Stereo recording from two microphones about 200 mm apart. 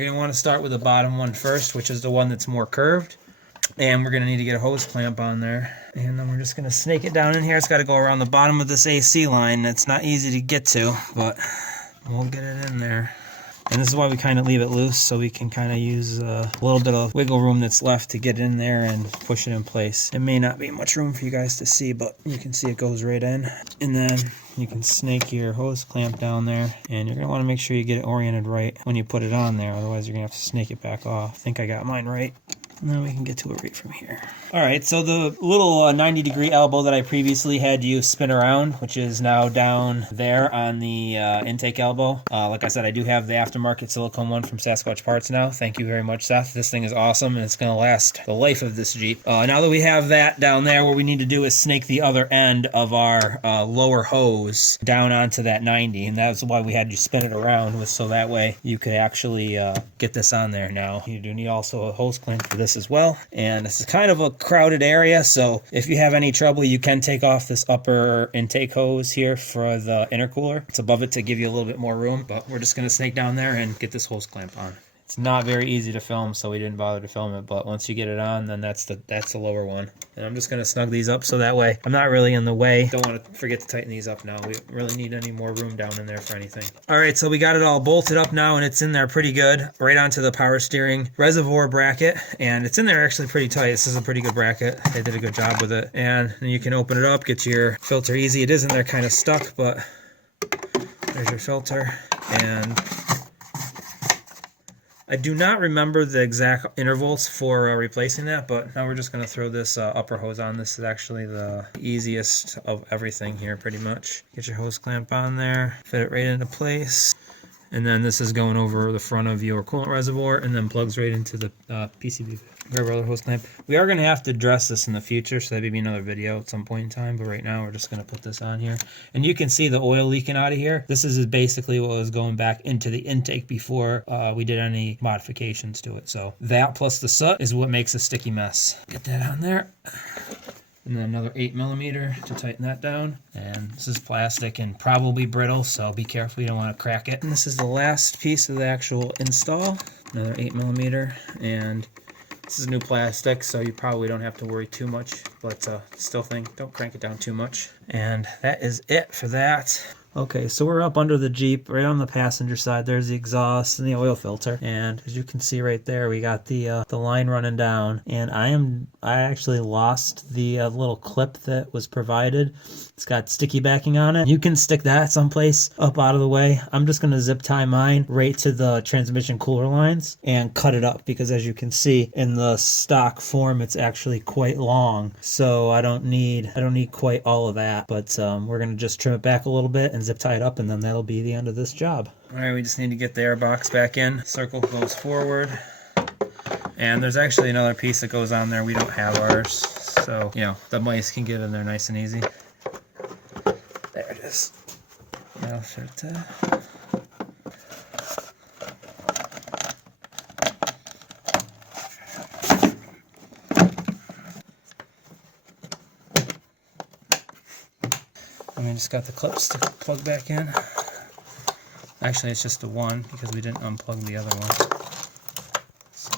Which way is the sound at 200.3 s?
65° right (ahead or behind).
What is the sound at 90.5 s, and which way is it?
Speech, 55° right (ahead or behind).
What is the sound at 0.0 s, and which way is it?
Speech, 55° right (ahead or behind).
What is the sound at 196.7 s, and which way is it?
Speech, 60° right (ahead or behind).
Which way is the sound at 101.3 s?
70° right (ahead or behind).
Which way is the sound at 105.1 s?
65° right (ahead or behind).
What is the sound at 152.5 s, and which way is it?
Speech, 70° right (ahead or behind).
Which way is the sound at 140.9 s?
45° right (ahead or behind).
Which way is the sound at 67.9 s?
40° right (ahead or behind).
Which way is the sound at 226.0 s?
60° right (ahead or behind).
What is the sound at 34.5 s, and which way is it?
Speech, 45° right (ahead or behind).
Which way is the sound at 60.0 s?
60° right (ahead or behind).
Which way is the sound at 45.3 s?
45° right (ahead or behind).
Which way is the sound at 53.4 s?
60° right (ahead or behind).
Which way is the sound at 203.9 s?
50° right (ahead or behind).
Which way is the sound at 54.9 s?
40° right (ahead or behind).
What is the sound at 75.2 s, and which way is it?
Speech, 30° right (ahead or behind).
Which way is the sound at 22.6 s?
50° right (ahead or behind).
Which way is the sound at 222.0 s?
60° right (ahead or behind).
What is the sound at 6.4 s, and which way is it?
Speech, 40° right (ahead or behind).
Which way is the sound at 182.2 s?
30° right (ahead or behind).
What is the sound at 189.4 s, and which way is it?
Speech, 55° right (ahead or behind).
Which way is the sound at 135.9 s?
50° right (ahead or behind).